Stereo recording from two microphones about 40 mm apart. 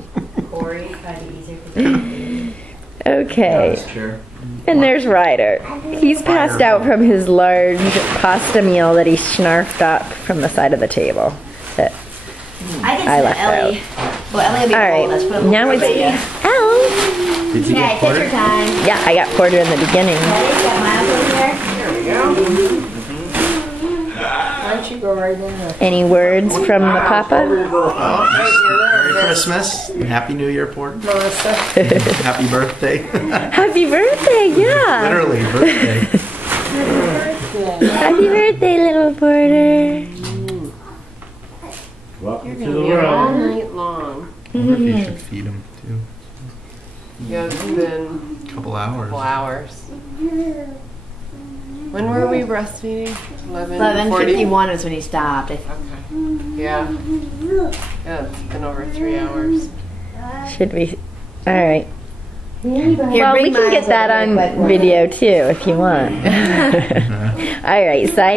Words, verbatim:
Corey, kind of easier to Okay. And there's Ryder. He's passed out from his large pasta meal that he snarfed up from the side of the table. That I can I left Ellie. Out. Well, Ellie will be all right. Let's put now it's Elle. Did you yeah, get quarter? Time. Yeah, I got quarter in the beginning. Ellie's got my over here. There we go. Why don't you go right in? Any words from the Papa? Oh, Merry Christmas and Happy New Year, Port. Melissa. Happy birthday. Happy birthday, yeah. Literally, birthday. Happy birthday, little Porter. Welcome to the world. All night long. I wonder if you should feed him too. Yeah, it's been a couple hours. Couple hours. When were we breastfeeding? eleven fifty-one is when he stopped. Okay. Yeah. Yeah, it's been over three hours. Should we? All right. Here, well, we can get that on video too if you want. All right, sign.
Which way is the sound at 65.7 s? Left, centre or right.
Left.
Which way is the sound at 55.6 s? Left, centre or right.
Centre.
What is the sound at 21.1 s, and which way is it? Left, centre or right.
Speech, right.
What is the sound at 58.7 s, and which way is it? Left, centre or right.
Speech, centre.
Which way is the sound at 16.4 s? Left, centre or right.
Left.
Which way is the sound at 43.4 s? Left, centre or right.
Centre.